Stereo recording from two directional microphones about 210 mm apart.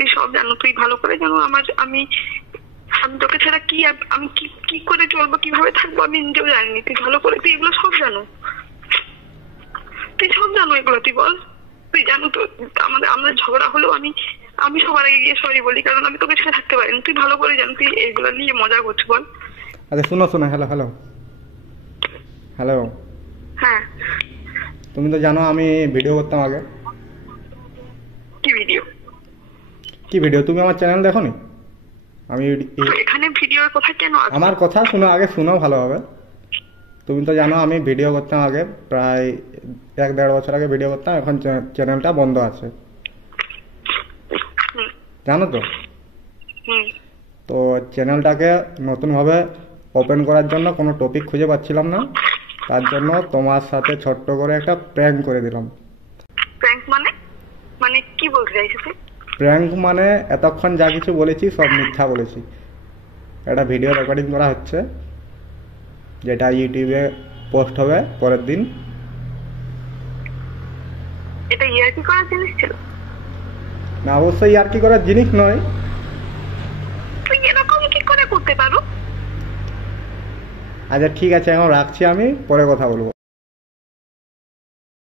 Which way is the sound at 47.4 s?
35° right (ahead or behind).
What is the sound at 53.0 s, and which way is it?
Speech, 40° right (ahead or behind).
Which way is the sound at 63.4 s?
40° right (ahead or behind).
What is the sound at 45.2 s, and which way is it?
Speech, 35° right (ahead or behind).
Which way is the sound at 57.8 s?
50° right (ahead or behind).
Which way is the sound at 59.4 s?
40° right (ahead or behind).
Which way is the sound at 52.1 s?
50° right (ahead or behind).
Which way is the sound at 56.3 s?
50° right (ahead or behind).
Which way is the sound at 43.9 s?
50° right (ahead or behind).